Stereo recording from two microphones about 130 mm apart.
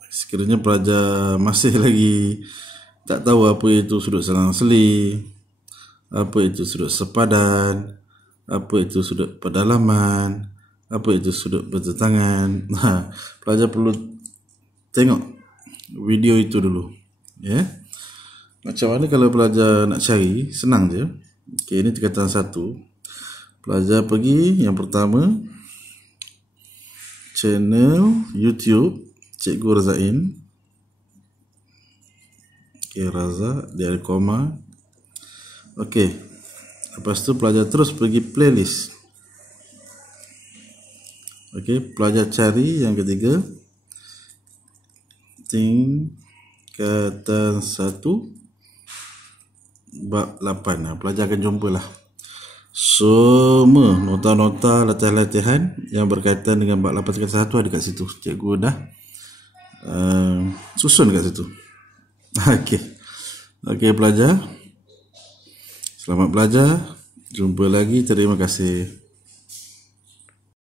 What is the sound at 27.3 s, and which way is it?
Speech, 25° right (ahead or behind).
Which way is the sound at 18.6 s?
35° right (ahead or behind).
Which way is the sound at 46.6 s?
35° right (ahead or behind).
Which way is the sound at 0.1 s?
45° right (ahead or behind).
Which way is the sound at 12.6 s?
40° right (ahead or behind).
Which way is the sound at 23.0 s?
25° right (ahead or behind).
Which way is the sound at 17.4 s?
35° right (ahead or behind).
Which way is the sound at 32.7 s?
35° right (ahead or behind).